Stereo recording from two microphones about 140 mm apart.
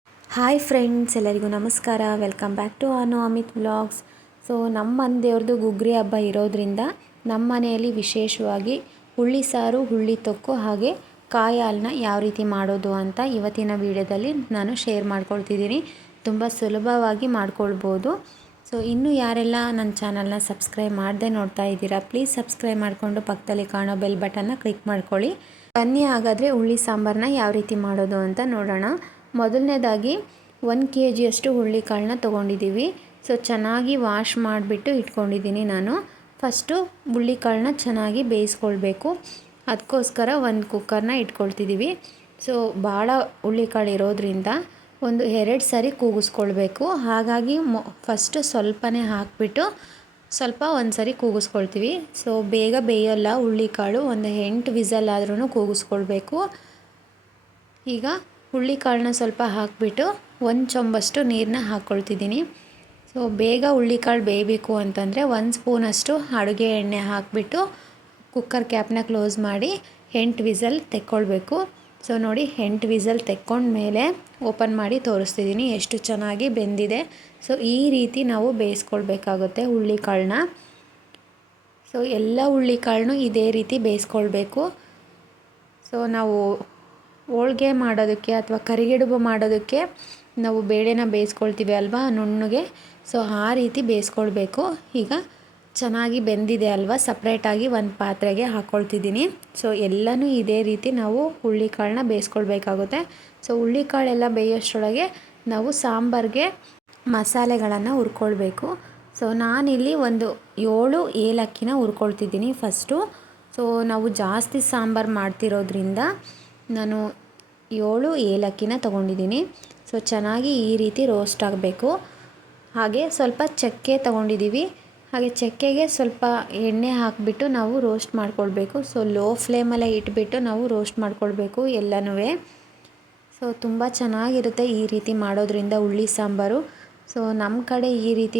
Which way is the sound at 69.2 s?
5° right (ahead or behind).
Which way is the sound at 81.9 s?
10° right (ahead or behind).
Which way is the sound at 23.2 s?
15° right (ahead or behind).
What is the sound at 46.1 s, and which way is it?
A woman's voice, 10° right (ahead or behind).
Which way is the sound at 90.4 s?
5° right (ahead or behind).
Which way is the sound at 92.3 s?
5° right (ahead or behind).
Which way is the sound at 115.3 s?
15° right (ahead or behind).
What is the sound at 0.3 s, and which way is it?
A woman's voice, 20° right (ahead or behind).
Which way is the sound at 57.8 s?
5° right (ahead or behind).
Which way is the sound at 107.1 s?
20° right (ahead or behind).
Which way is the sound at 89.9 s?
5° left (ahead or behind).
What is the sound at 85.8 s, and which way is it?
A woman's voice, 10° right (ahead or behind).